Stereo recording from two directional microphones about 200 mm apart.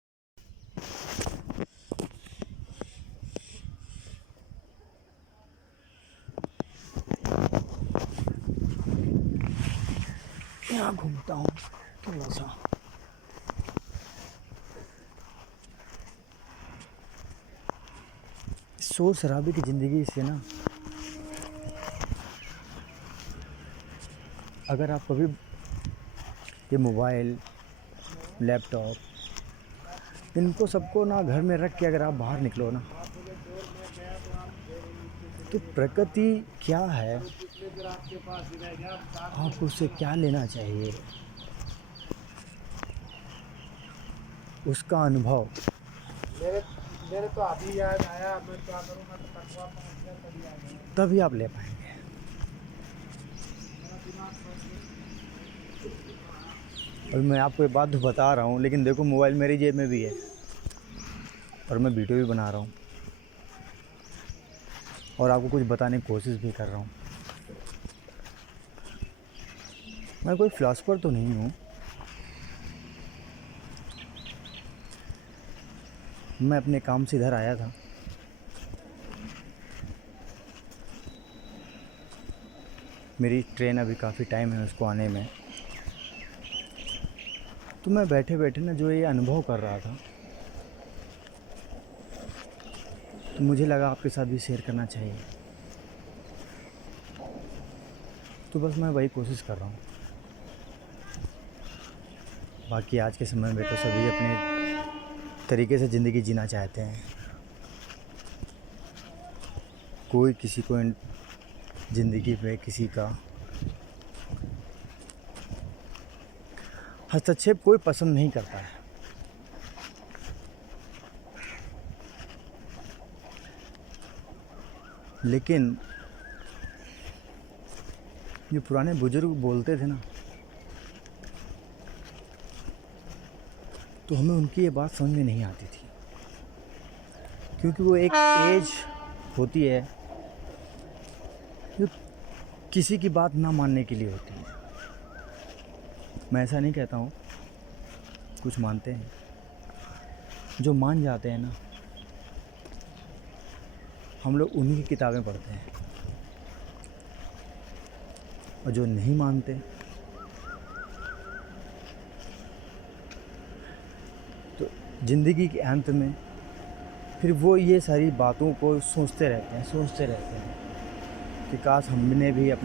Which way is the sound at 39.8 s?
65° right (ahead or behind).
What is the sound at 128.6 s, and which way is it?
Speech, 65° right (ahead or behind).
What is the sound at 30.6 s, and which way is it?
Speech, 60° right (ahead or behind).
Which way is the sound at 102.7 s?
60° right (ahead or behind).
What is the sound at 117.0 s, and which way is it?
Speech, 65° right (ahead or behind).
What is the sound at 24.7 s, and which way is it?
Speech, 55° right (ahead or behind).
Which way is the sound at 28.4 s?
55° right (ahead or behind).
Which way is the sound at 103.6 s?
10° right (ahead or behind).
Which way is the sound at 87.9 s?
60° right (ahead or behind).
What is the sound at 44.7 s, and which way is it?
Speech, 65° right (ahead or behind).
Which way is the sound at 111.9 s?
65° right (ahead or behind).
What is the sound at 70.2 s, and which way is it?
Speech, 60° right (ahead or behind).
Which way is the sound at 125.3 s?
65° right (ahead or behind).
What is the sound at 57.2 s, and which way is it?
Speech, 65° right (ahead or behind).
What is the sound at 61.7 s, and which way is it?
Speech, 70° right (ahead or behind).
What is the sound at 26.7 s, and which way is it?
Speech, 60° right (ahead or behind).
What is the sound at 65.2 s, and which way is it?
Speech, 60° right (ahead or behind).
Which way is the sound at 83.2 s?
60° right (ahead or behind).